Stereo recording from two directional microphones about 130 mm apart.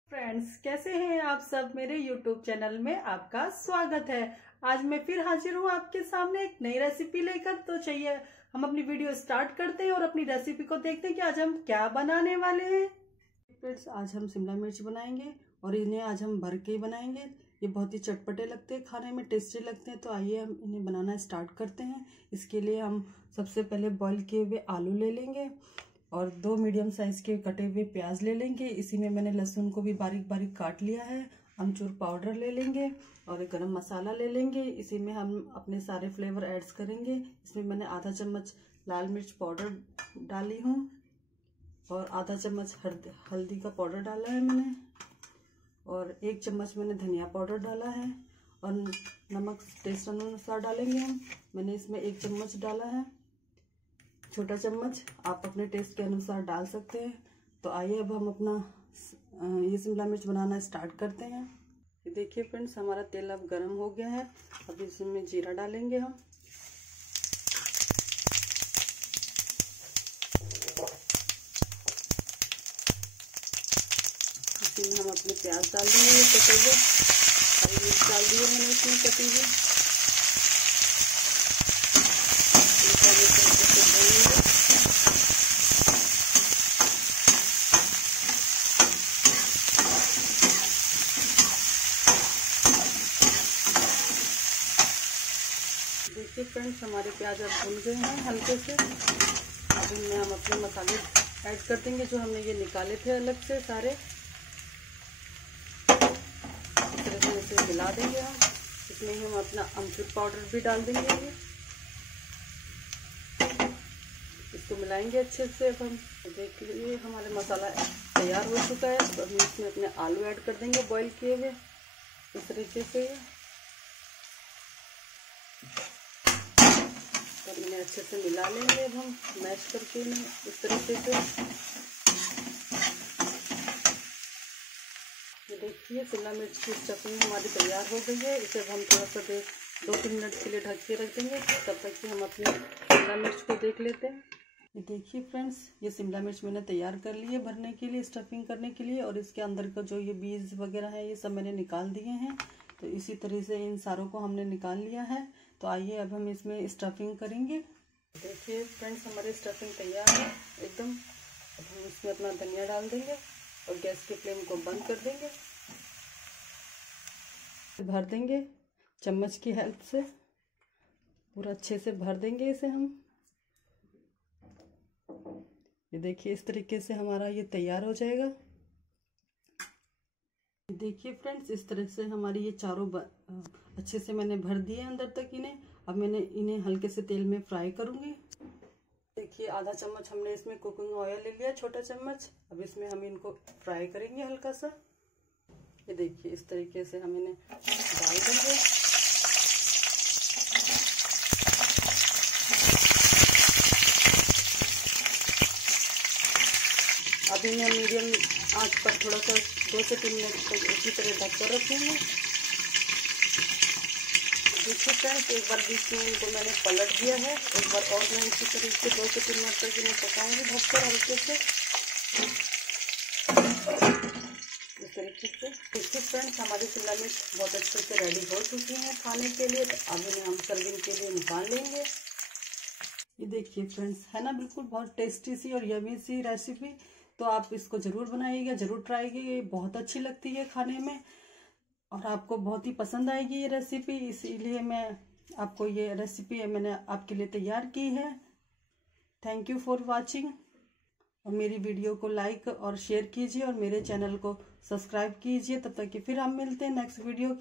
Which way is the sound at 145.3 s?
5° right (ahead or behind).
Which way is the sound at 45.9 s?
5° right (ahead or behind).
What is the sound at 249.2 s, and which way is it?
Speech, 5° right (ahead or behind).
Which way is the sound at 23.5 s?
Centre (ahead or behind).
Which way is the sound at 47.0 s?
15° right (ahead or behind).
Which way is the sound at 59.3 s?
15° right (ahead or behind).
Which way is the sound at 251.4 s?
Centre (ahead or behind).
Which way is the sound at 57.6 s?
10° right (ahead or behind).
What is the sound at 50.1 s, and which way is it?
Speech, centre (ahead or behind).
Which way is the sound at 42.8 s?
15° right (ahead or behind).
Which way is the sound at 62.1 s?
15° right (ahead or behind).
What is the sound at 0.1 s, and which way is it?
A woman's voice, 10° left (ahead or behind).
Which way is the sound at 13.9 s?
5° right (ahead or behind).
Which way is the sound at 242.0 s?
10° right (ahead or behind).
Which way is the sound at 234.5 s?
5° right (ahead or behind).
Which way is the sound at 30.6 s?
5° right (ahead or behind).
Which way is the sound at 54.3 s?
15° right (ahead or behind).